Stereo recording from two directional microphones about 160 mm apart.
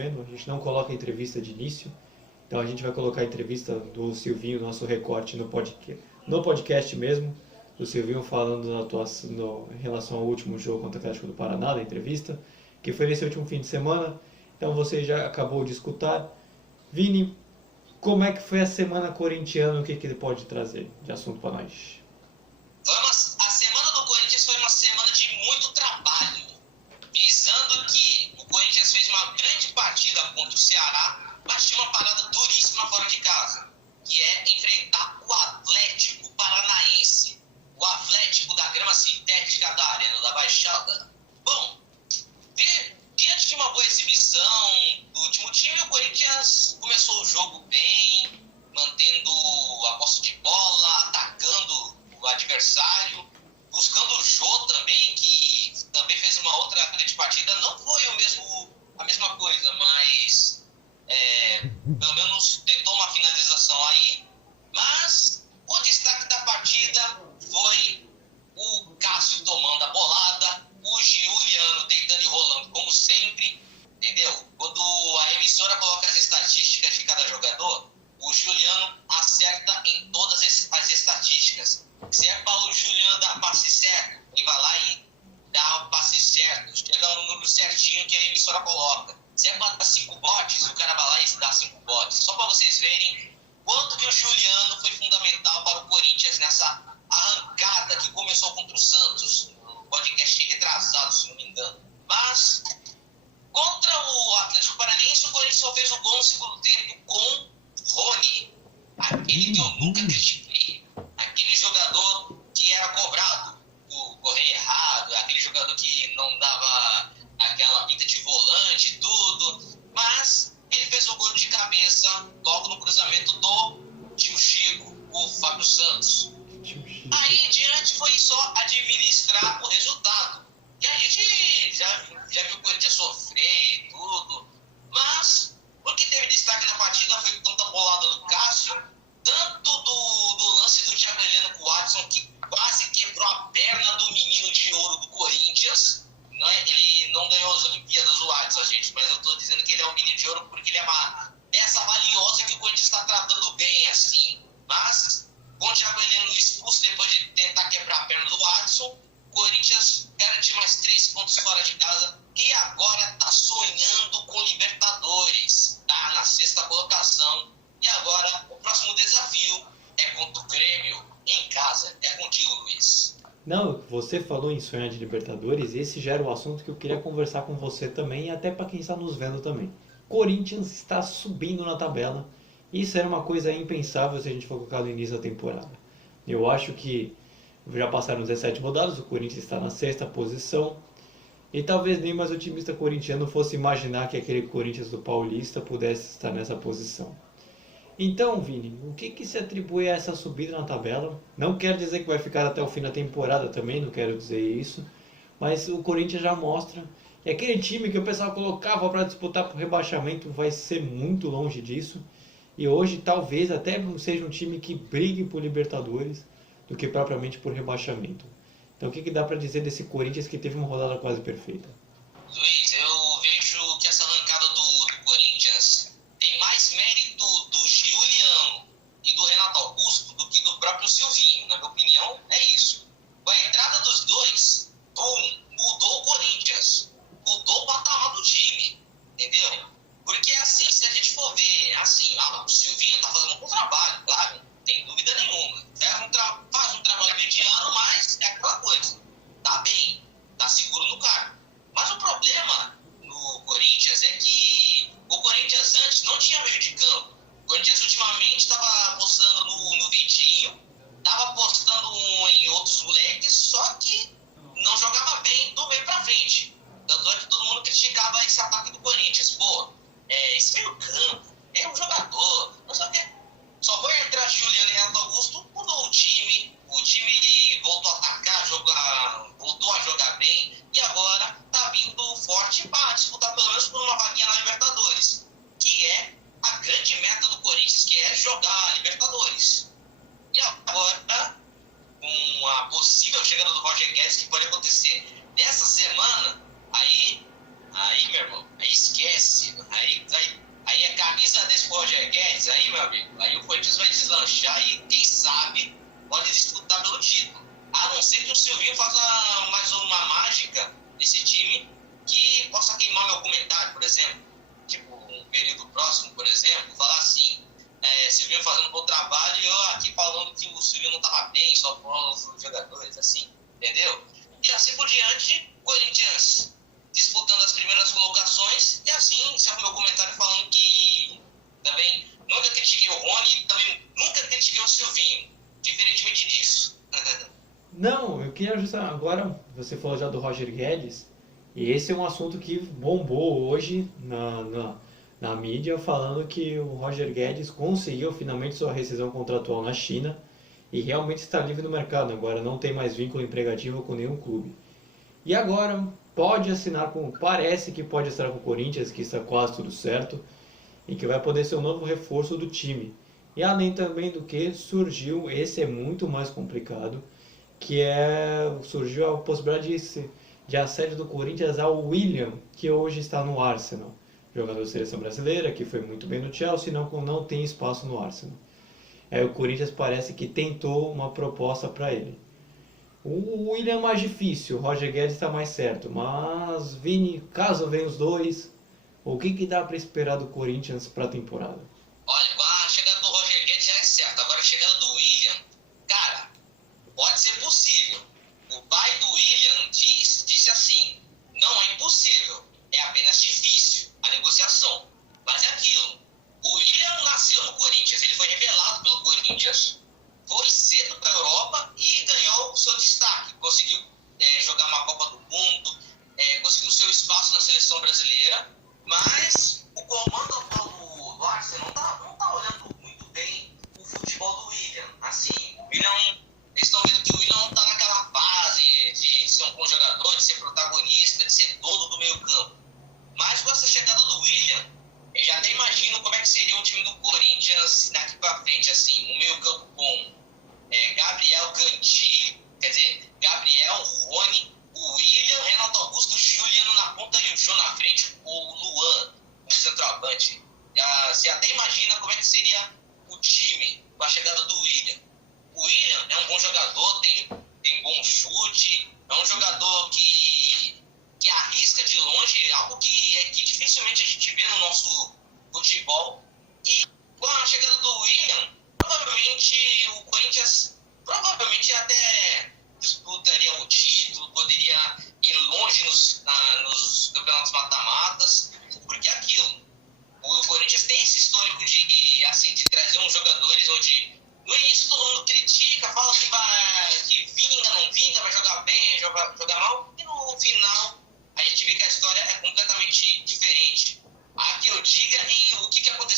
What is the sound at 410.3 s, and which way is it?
Television, 35° right (ahead or behind).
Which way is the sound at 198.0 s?
50° right (ahead or behind).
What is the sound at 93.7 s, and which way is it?
Telephone, 35° right (ahead or behind).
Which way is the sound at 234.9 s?
35° right (ahead or behind).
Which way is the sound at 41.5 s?
30° right (ahead or behind).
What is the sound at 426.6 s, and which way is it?
Music, 25° right (ahead or behind).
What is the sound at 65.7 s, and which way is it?
Music, 35° right (ahead or behind).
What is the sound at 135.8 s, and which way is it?
Telephone, 35° right (ahead or behind).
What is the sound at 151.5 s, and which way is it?
Telephone, 35° right (ahead or behind).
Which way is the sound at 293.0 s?
35° right (ahead or behind).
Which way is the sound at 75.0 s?
35° right (ahead or behind).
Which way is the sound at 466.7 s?
40° right (ahead or behind).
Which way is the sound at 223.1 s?
35° right (ahead or behind).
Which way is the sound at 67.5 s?
35° right (ahead or behind).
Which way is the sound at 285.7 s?
35° right (ahead or behind).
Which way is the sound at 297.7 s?
35° right (ahead or behind).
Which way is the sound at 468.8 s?
40° right (ahead or behind).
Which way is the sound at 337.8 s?
55° right (ahead or behind).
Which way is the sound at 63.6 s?
35° right (ahead or behind).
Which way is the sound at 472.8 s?
40° right (ahead or behind).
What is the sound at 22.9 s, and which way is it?
Music, 35° right (ahead or behind).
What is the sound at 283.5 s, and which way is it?
Music, 35° right (ahead or behind).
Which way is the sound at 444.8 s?
40° right (ahead or behind).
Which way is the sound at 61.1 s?
35° right (ahead or behind).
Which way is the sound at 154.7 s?
35° right (ahead or behind).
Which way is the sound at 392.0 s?
35° right (ahead or behind).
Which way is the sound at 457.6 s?
40° right (ahead or behind).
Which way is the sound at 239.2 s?
35° right (ahead or behind).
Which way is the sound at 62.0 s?
35° right (ahead or behind).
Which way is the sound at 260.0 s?
35° right (ahead or behind).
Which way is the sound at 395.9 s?
35° right (ahead or behind).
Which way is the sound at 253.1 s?
30° right (ahead or behind).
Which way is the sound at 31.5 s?
35° right (ahead or behind).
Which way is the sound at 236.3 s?
35° right (ahead or behind).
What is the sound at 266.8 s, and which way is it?
Television, 35° right (ahead or behind).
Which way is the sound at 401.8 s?
35° right (ahead or behind).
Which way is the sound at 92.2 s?
35° right (ahead or behind).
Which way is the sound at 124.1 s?
35° right (ahead or behind).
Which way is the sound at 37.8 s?
35° right (ahead or behind).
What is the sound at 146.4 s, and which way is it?
Television, 35° right (ahead or behind).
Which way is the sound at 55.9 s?
35° right (ahead or behind).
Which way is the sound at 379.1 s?
55° right (ahead or behind).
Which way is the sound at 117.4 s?
35° right (ahead or behind).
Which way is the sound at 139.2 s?
35° right (ahead or behind).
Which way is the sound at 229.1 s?
35° right (ahead or behind).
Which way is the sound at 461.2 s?
40° right (ahead or behind).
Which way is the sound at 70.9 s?
35° right (ahead or behind).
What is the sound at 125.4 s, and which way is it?
Music, 35° right (ahead or behind).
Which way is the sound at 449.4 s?
40° right (ahead or behind).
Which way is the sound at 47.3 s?
35° right (ahead or behind).